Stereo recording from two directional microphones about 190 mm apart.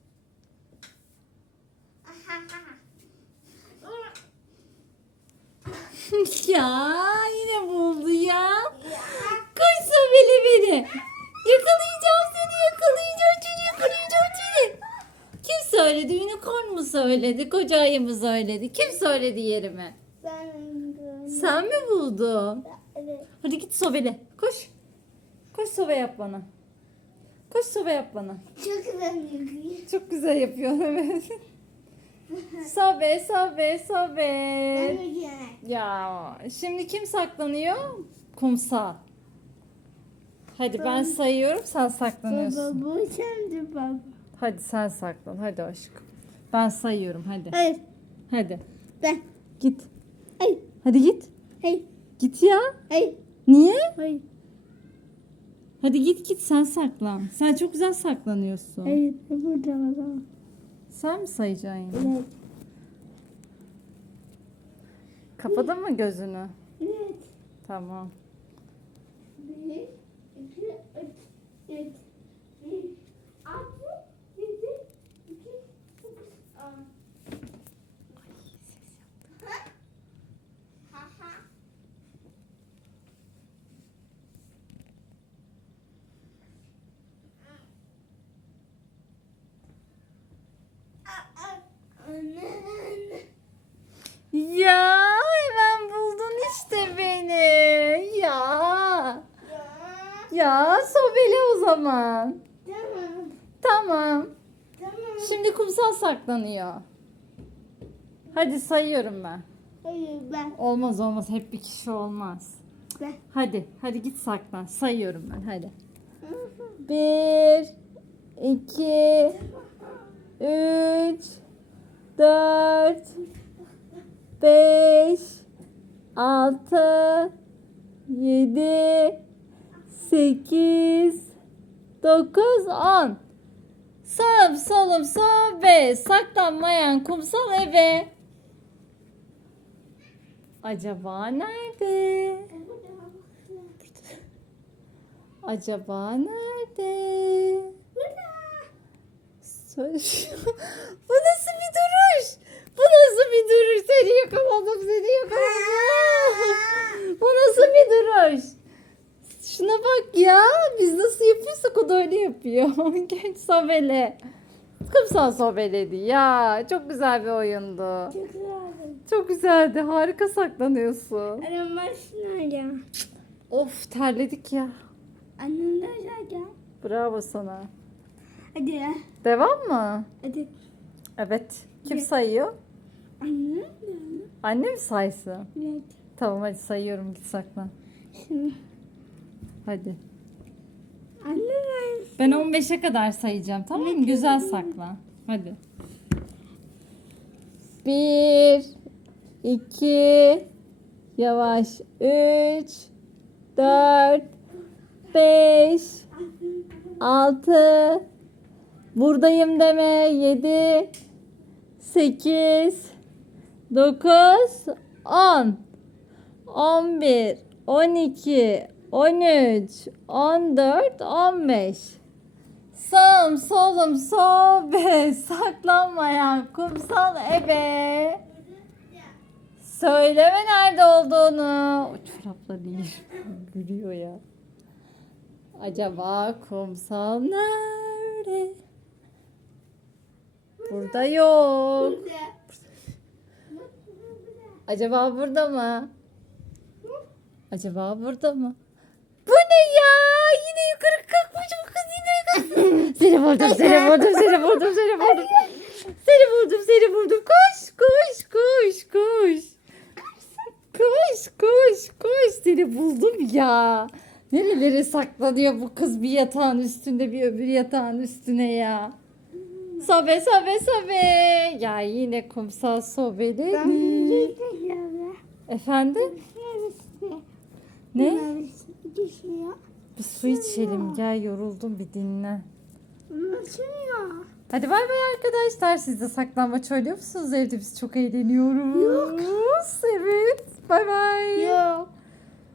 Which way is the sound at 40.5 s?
30° right (ahead or behind).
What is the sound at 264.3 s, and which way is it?
A woman's voice, 20° right (ahead or behind).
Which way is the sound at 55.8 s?
30° right (ahead or behind).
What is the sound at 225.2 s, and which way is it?
Speech, 15° right (ahead or behind).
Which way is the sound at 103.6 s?
15° right (ahead or behind).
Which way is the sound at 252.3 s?
45° right (ahead or behind).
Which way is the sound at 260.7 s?
35° right (ahead or behind).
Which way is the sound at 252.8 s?
25° right (ahead or behind).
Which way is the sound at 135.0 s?
35° right (ahead or behind).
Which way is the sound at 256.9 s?
15° right (ahead or behind).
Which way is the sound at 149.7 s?
20° right (ahead or behind).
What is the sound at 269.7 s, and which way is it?
Whimper, 35° right (ahead or behind).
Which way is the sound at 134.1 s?
30° right (ahead or behind).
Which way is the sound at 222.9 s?
20° right (ahead or behind).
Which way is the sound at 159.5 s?
30° right (ahead or behind).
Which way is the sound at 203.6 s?
5° right (ahead or behind).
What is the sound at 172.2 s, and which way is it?
A woman's voice, 45° right (ahead or behind).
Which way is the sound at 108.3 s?
15° right (ahead or behind).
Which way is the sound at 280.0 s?
20° right (ahead or behind).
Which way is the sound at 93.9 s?
15° right (ahead or behind).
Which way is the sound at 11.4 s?
30° right (ahead or behind).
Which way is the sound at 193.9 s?
30° right (ahead or behind).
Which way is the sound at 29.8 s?
15° right (ahead or behind).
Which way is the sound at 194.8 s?
40° right (ahead or behind).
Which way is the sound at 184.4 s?
10° right (ahead or behind).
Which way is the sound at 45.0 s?
15° right (ahead or behind).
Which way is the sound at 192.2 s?
35° right (ahead or behind).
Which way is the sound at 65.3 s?
10° right (ahead or behind).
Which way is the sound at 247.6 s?
25° right (ahead or behind).